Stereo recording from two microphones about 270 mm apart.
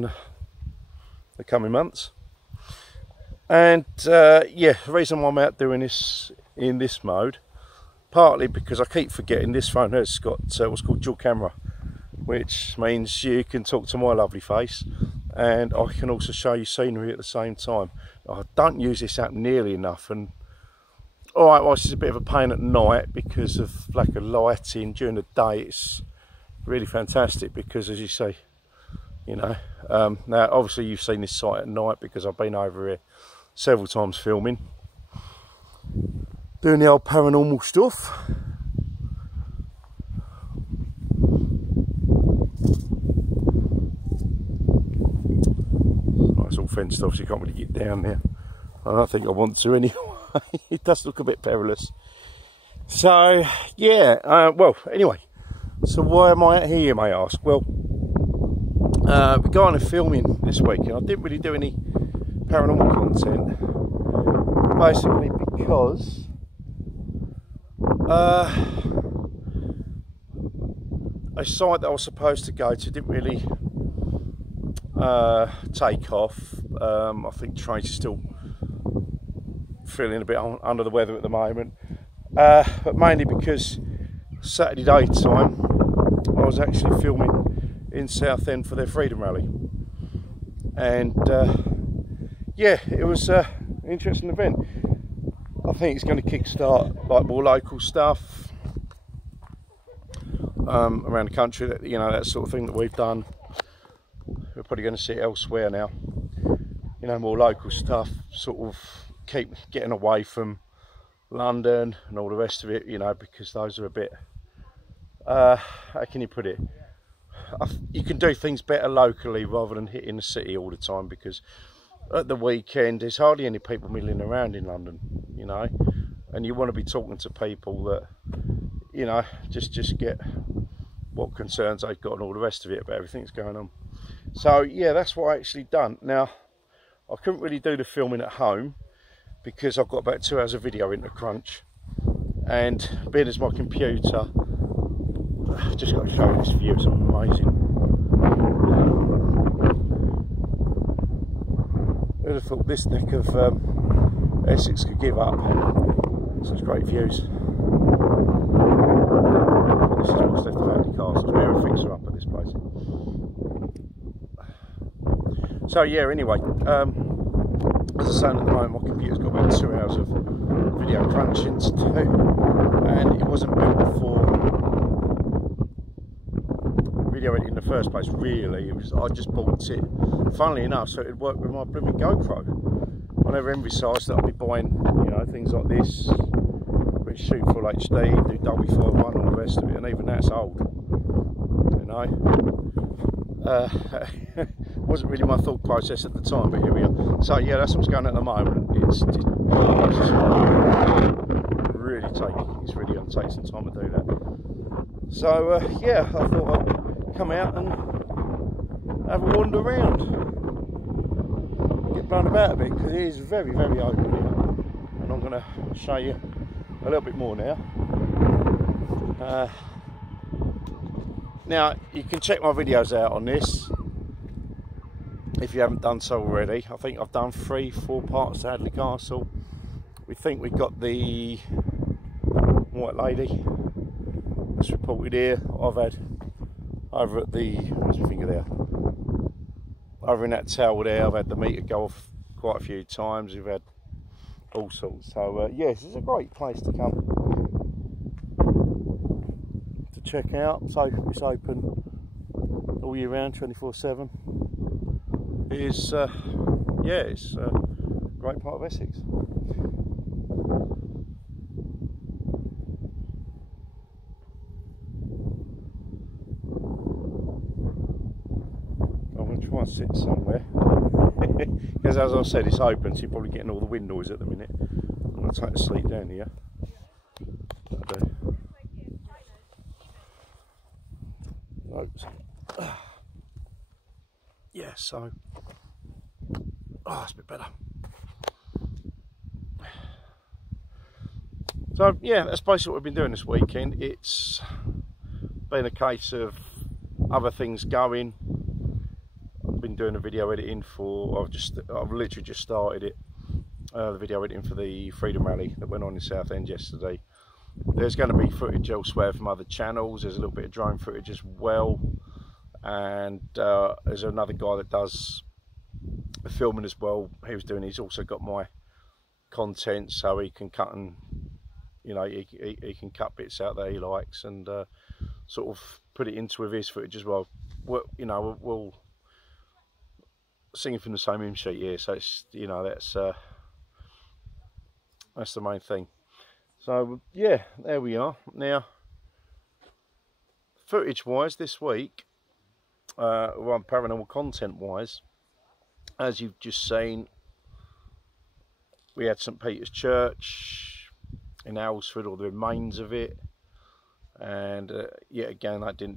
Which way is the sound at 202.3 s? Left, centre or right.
Centre.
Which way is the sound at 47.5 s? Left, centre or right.
Centre.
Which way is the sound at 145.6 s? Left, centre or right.
Centre.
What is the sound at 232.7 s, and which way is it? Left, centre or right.
Speech, centre.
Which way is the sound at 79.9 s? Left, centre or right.
Centre.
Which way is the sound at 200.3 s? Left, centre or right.
Centre.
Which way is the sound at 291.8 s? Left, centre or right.
Centre.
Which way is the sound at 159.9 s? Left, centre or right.
Centre.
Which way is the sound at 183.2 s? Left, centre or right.
Centre.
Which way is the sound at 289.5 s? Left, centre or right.
Centre.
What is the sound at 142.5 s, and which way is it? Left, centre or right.
Speech, centre.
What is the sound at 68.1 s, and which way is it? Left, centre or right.
Speech, centre.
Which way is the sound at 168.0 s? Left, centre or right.
Centre.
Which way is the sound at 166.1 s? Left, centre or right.
Centre.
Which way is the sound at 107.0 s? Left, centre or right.
Centre.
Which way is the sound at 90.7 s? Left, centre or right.
Centre.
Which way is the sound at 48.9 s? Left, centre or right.
Centre.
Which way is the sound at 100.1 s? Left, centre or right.
Centre.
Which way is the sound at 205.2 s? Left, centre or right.
Centre.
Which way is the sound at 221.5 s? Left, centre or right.
Centre.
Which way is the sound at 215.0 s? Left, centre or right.
Centre.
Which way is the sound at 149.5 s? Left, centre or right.
Right.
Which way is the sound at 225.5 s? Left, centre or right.
Centre.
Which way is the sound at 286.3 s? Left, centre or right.
Centre.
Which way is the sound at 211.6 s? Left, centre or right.
Right.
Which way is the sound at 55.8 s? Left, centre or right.
Centre.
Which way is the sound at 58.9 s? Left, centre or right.
Centre.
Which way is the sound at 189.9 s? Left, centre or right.
Centre.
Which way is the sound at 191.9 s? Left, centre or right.
Centre.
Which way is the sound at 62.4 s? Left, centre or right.
Centre.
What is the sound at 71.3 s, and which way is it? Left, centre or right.
Speech, centre.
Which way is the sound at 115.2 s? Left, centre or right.
Centre.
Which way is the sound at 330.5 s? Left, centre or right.
Centre.